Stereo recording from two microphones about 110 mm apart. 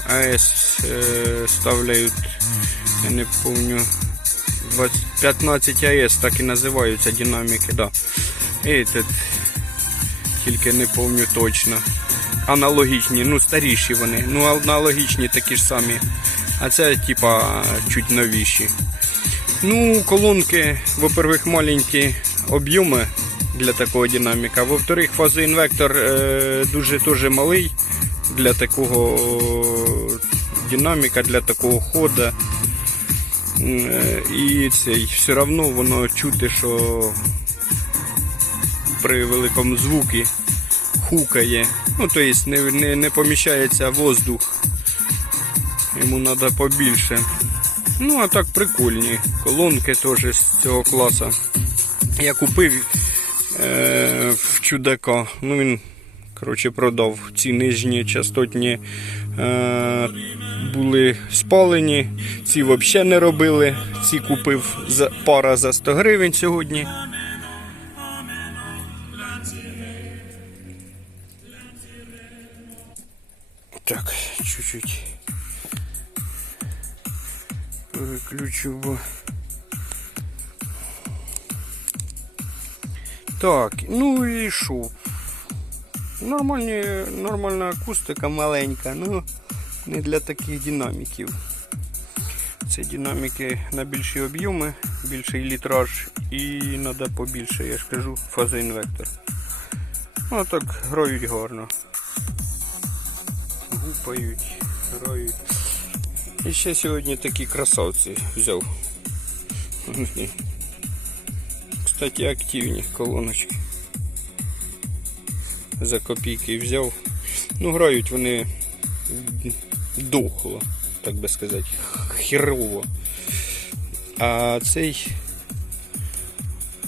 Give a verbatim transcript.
АЕС е, ставляють, я не пам'ятаю, п'ятнадцять АЕС, так і називаються динаміки, да. І тут, тільки не пам'ятаю точно. Аналогічні, ну старіші вони, ну аналогічні такі ж самі, а це типа чуть новіші. Ну, колонки, во-первых, маленькі об'єми для такого динаміка, во-вторых, фазоінвектор е, дуже дуже малий для такого динаміка, для такого ходу. Е, і цей, все одно воно чути, що при великому звукі хукає, ну то есть не, не, не поміщається воздух, йому треба побільше. Ну а так прикольні колонки теж з цього класу. Я купив е, в Чудака, ну він коротше продав, ці нижні частотні е, були спалені, ці взагалі не робили, ці купив за, пара за сто гривень сьогодні. Так, чуть-чуть переключу, бо... Так, ну і що? Нормальні, нормальна акустика маленька, ну не для таких динаміків. Це динаміки на більші об'єми, більший літраж і треба побільше, я ж кажу, фазоінвектор. Ну так грають гарно. Гупають, грають. І ще сьогодні такі красавці взяв. Кстати, активні колоночки. За копійки взяв. Ну, грають вони дохло, так би сказати, херово. А цей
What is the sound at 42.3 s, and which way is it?
Speech, centre (ahead or behind).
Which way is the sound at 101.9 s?
40° left (ahead or behind).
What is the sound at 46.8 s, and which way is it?
Music, 20° left (ahead or behind).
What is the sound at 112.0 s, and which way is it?
Speech, centre (ahead or behind).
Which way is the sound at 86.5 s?
10° right (ahead or behind).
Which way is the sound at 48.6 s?
20° left (ahead or behind).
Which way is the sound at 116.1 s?
Centre (ahead or behind).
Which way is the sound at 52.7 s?
15° right (ahead or behind).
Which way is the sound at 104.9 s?
20° right (ahead or behind).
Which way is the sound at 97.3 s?
20° left (ahead or behind).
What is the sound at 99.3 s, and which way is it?
Music, 15° right (ahead or behind).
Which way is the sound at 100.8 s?
20° right (ahead or behind).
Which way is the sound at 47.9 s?
20° left (ahead or behind).